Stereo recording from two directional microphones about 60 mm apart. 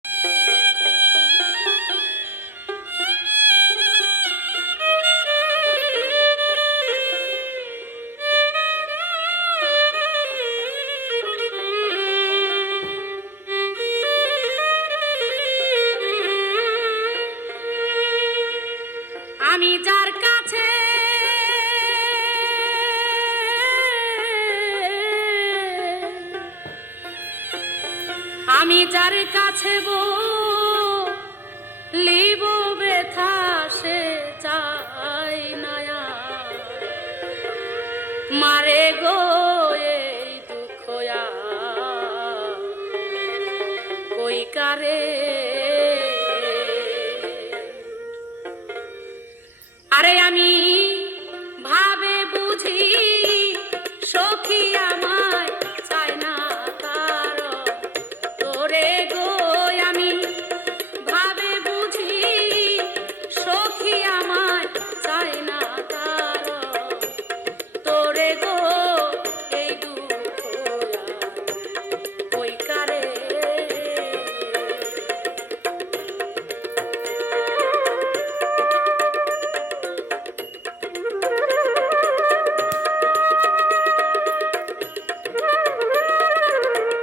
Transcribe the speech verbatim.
আমি যার কাছে আমি যার কাছে বলিব ব্যথা সে চাই না মারে গো এই দুঃখ কই কারে আরে আমি ভাবে বুঝি সখী আমায় চায় না তার তোরে গো আমি ভাবে বুঝি সখী আমায় চায় না তার তোরে গো এই দুঃখ কই কারে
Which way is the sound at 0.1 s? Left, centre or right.
Right.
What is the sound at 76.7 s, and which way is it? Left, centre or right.
Music, right.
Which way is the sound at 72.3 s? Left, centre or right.
Right.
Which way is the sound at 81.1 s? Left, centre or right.
Right.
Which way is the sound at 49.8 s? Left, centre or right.
Right.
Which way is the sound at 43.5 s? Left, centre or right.
Right.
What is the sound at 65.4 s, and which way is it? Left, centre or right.
Music, right.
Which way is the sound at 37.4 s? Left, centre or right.
Right.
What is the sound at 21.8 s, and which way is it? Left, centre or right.
Music, right.